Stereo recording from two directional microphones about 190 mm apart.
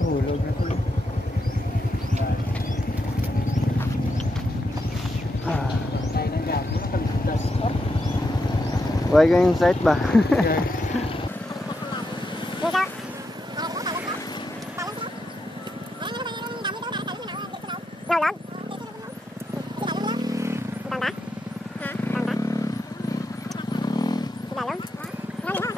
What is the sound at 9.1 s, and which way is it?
Speech, centre (ahead or behind).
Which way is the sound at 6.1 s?
55° left (ahead or behind).